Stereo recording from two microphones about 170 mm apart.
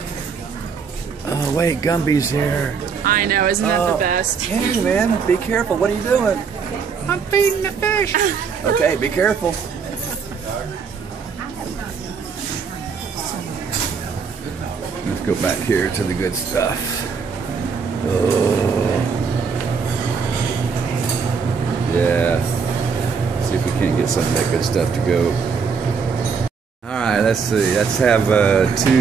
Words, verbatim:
Oh wait, Gumby's here. I know, isn't that uh, the best? Hey man, be careful. What are you doing? I'm feeding the fish. Okay, be careful. Let's go back here to the good stuff. Oh. Yeah. See if we can't get some of that good stuff to go. All right, let's see. Let's have uh, two.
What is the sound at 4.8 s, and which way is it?
Speech, 10° left (ahead or behind).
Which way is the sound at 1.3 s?
20° left (ahead or behind).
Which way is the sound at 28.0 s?
5° left (ahead or behind).